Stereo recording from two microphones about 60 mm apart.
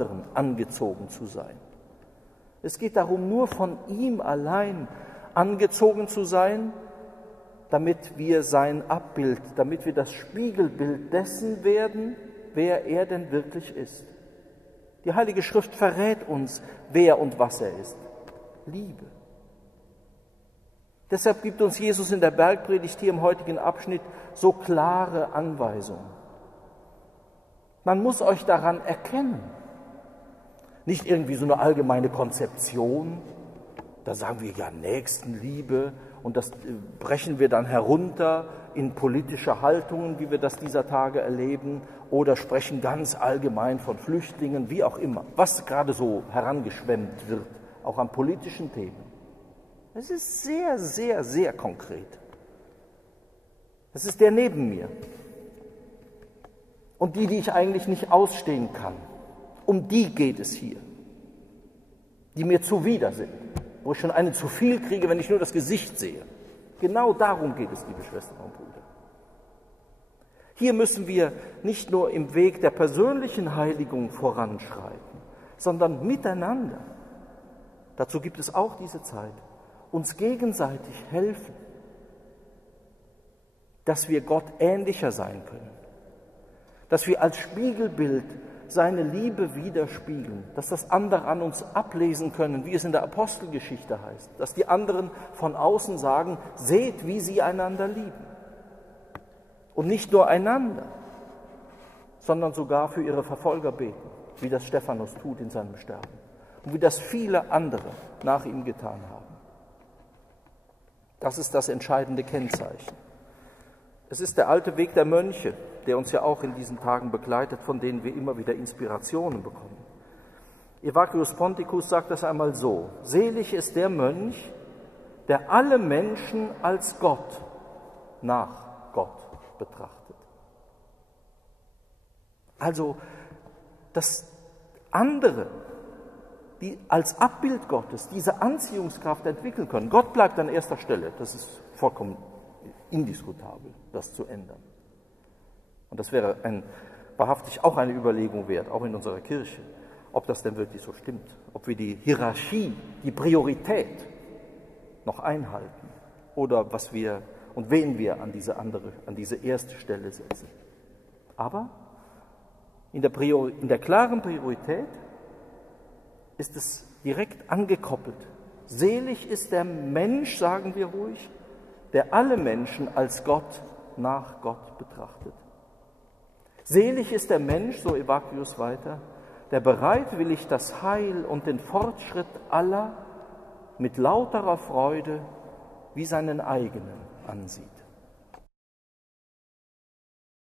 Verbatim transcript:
angezogen zu sein. Es geht darum, nur von ihm allein angezogen zu sein, damit wir sein Abbild, damit wir das Spiegelbild dessen werden, wer er denn wirklich ist. Die Heilige Schrift verrät uns, wer und was er ist. Liebe. Deshalb gibt uns Jesus in der Bergpredigt hier im heutigen Abschnitt so klare Anweisungen. Man muss euch daran erkennen. Nicht irgendwie so eine allgemeine Konzeption, da sagen wir ja Nächstenliebe und das brechen wir dann herunter in politische Haltungen, wie wir das dieser Tage erleben, oder sprechen ganz allgemein von Flüchtlingen, wie auch immer, was gerade so herangeschwemmt wird, auch an politischen Themen. Es ist sehr, sehr, sehr konkret. Es ist der neben mir und die, die ich eigentlich nicht ausstehen kann. Um die geht es hier, die mir zuwider sind, wo ich schon einen zu viel kriege, wenn ich nur das Gesicht sehe. Genau darum geht es, liebe Schwestern und Brüder. Hier müssen wir nicht nur im Weg der persönlichen Heiligung voranschreiten, sondern miteinander. Dazu gibt es auch diese Zeit, uns gegenseitig helfen, dass wir Gott ähnlicher sein können, dass wir als Spiegelbild seine Liebe widerspiegeln, dass das andere an uns ablesen können, wie es in der Apostelgeschichte heißt, dass die anderen von außen sagen, seht, wie sie einander lieben. Und nicht nur einander, sondern sogar für ihre Verfolger beten, wie das Stephanus tut in seinem Sterben und wie das viele andere nach ihm getan haben. Das ist das entscheidende Kennzeichen. Es ist der alte Weg der Mönche, der uns ja auch in diesen Tagen begleitet, von denen wir immer wieder Inspirationen bekommen. Evagrius Ponticus sagt das einmal so: Selig ist der Mönch, der alle Menschen als Gott, nach Gott betrachtet. Also das andere, die als Abbild Gottes diese Anziehungskraft entwickeln können. Gott bleibt an erster Stelle, das ist vollkommen indiskutabel, das zu ändern. Und das wäre ein, wahrhaftig auch eine Überlegung wert, auch in unserer Kirche, ob das denn wirklich so stimmt, ob wir die Hierarchie, die Priorität noch einhalten oder was wir und wen wir an diese andere, an diese erste Stelle setzen. Aber in der, Priori, in der klaren Priorität ist es direkt angekoppelt. Selig ist der Mensch, sagen wir ruhig, der alle Menschen als Gott nach Gott betrachtet. Selig ist der Mensch, so Evagrius weiter, der bereitwillig das Heil und den Fortschritt aller mit lauterer Freude wie seinen eigenen ansieht.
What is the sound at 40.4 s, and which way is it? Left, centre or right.
A man's voice, left.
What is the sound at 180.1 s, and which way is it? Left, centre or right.
A man's voice, left.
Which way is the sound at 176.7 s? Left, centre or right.
Left.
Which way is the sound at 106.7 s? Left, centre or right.
Left.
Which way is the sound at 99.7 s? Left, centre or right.
Left.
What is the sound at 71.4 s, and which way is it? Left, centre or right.
A man's voice, centre.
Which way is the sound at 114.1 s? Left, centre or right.
Left.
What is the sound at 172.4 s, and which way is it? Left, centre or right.
A man's voice, left.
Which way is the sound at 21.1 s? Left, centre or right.
Left.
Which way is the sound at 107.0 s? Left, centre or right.
Left.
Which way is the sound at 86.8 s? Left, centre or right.
Left.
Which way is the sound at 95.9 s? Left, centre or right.
Left.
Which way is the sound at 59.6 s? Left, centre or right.
Left.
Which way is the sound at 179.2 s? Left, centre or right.
Left.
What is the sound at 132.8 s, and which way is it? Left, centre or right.
A man's voice, centre.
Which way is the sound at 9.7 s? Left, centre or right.
Left.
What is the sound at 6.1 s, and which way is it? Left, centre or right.
A man's voice, left.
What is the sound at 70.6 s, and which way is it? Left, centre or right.
A man's voice, left.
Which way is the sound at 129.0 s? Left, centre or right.
Left.